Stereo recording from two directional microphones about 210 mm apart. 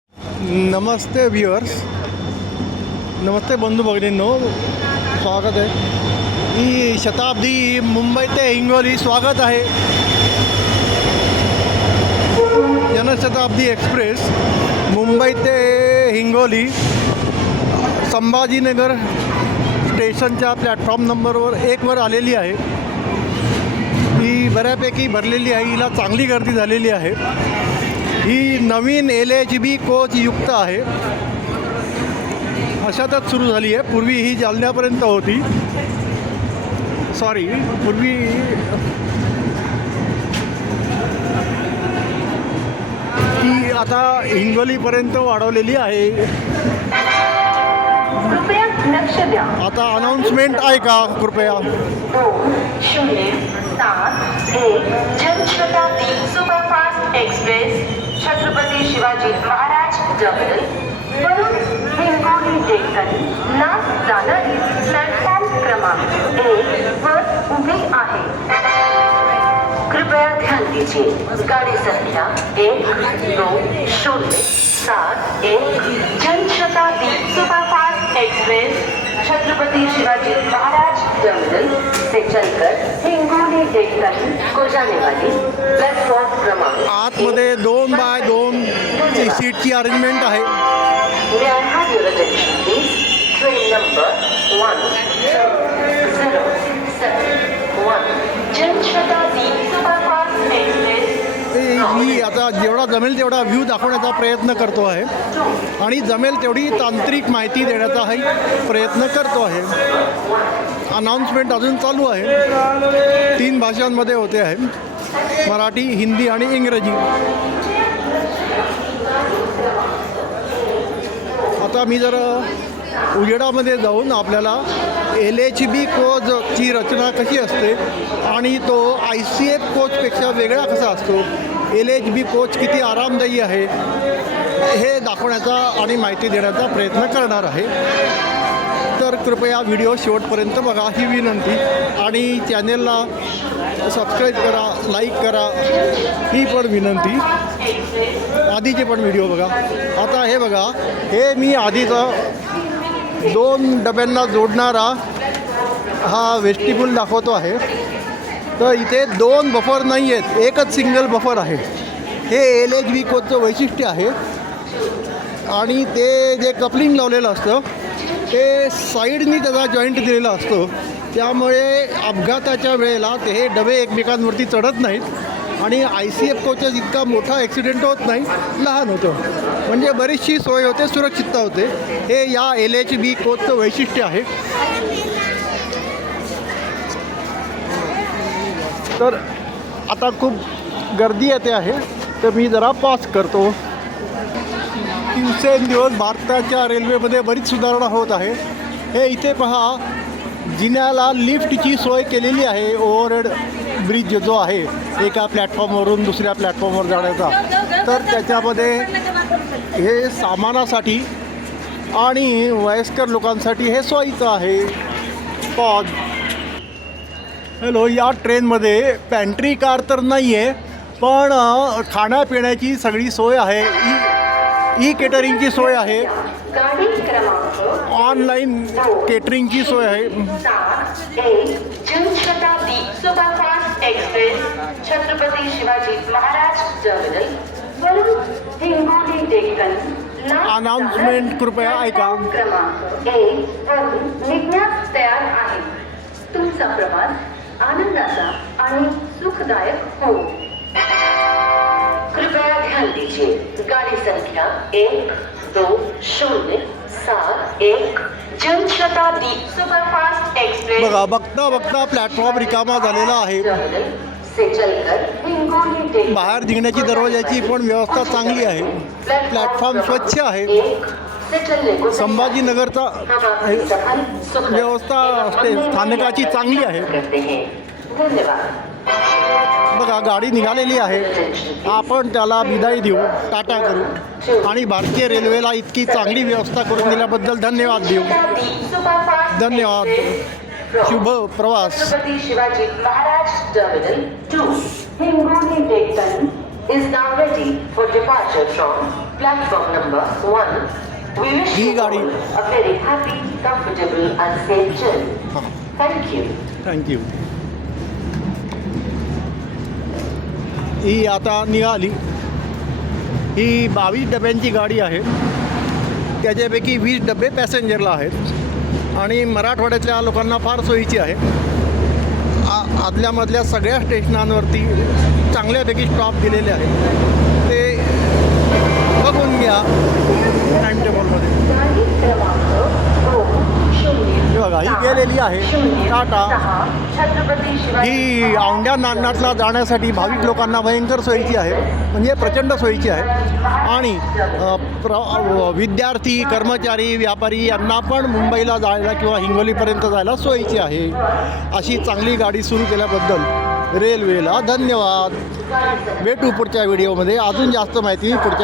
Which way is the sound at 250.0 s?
35° left (ahead or behind).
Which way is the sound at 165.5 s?
20° left (ahead or behind).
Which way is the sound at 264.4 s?
15° left (ahead or behind).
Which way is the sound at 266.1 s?
30° left (ahead or behind).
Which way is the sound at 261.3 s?
35° left (ahead or behind).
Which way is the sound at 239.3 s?
35° left (ahead or behind).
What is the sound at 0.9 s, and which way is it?
Speech, 45° left (ahead or behind).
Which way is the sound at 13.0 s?
45° left (ahead or behind).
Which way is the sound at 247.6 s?
40° left (ahead or behind).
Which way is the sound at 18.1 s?
50° left (ahead or behind).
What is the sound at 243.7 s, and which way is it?
A man's voice, 35° left (ahead or behind).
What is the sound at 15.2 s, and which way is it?
Speech, 50° left (ahead or behind).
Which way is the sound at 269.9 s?
35° left (ahead or behind).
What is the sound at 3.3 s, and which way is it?
Speech, 35° left (ahead or behind).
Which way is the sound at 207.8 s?
15° left (ahead or behind).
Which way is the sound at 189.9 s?
10° left (ahead or behind).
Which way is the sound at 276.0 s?
35° left (ahead or behind).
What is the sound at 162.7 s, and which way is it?
Speech, 25° left (ahead or behind).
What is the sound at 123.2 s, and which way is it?
A man's voice, 40° left (ahead or behind).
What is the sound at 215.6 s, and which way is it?
Speech, 15° right (ahead or behind).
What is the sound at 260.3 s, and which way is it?
A woman's voice, 5° left (ahead or behind).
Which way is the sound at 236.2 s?
35° left (ahead or behind).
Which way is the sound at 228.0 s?
45° left (ahead or behind).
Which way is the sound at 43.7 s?
45° left (ahead or behind).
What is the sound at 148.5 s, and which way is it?
A man's voice, 40° left (ahead or behind).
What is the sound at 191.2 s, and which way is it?
Speech, 10° left (ahead or behind).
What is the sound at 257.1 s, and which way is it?
A man's voice, 30° left (ahead or behind).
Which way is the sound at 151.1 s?
15° left (ahead or behind).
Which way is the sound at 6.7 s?
35° left (ahead or behind).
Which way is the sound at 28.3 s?
45° left (ahead or behind).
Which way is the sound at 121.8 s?
45° left (ahead or behind).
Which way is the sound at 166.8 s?
40° left (ahead or behind).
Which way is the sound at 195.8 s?
15° left (ahead or behind).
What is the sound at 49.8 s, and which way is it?
Speech, 45° left (ahead or behind).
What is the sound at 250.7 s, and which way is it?
Church bell, 35° left (ahead or behind).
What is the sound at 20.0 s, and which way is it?
Speech, 45° left (ahead or behind).